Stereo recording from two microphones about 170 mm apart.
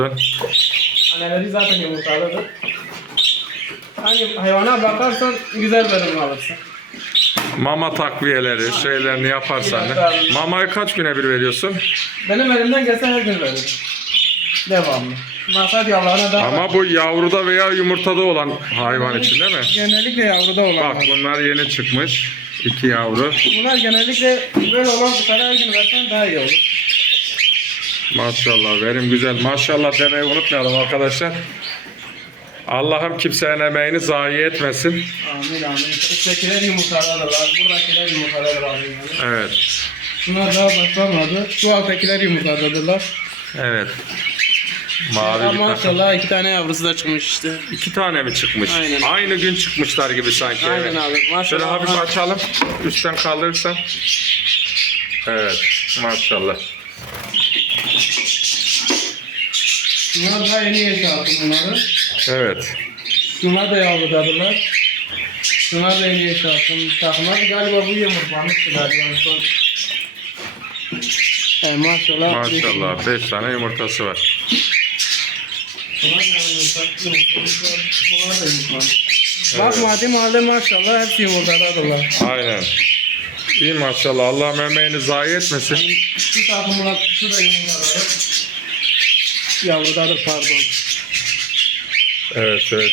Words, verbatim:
Analiz zaten yumurtaladı. Hani hayvana bakarsan güzel verim alırsın. Mama takviyeleri, şeylerini yaparsan da. Mamayı kaç güne bir veriyorsun? Benim elimden gelse her gün veririm. Devamlı. Maksat yavrularına da. Ama bu yavruda veya yumurtada olan hayvan için değil mi? Genellikle yavruda olan. Bak bunlar yeni çıkmış. İki yavru. Bunlar genellikle böyle olan kuşlara her gün versen daha iyi olur. Maşallah verim güzel. Maşallah demeyi unutmayalım arkadaşlar. Allah'ım kimsenin emeğini zayi etmesin. Amin amin. Üsttekiler yumurtalarlar. Buradakiler yumurtalarlar. Evet. Bunlar daha başlamadı. Şu alttakiler yumurtaladılar. Evet. Mavi maşallah iki tane yavrusu da çıkmış işte. İki tane mi çıkmış? Aynen. Aynı gün çıkmışlar gibi sanki. Aynen evet. Abi. Maşallah. Şöyle hafif açalım. Üstten kaldırırsan. Evet. Maşallah. Bunlar daha yeni yaşattım bunları. Evet. Bunlar da yavrudadılar. Bunlar da yeni yaşattım. Takımlar galiba bu yumurtlamıştı galiba son. Evet, maşallah. Maşallah. Beş tane yumurtası var. Bunlar da yumurtlamıştı. Bunlar da yumurtlamıştı. Bak maddi mahalle maşallah hepsi yumurtadadılar. Aynen. İyi maşallah. Allah emeğini zayi etmesin. Yani, şu takımlar, şu da yumurtadadır. Yavrudadır pardon. Evet, evet.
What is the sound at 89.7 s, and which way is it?
Speech, 45° right (ahead or behind).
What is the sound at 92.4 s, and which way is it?
Speech, centre (ahead or behind).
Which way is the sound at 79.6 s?
60° left (ahead or behind).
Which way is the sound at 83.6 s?
5° left (ahead or behind).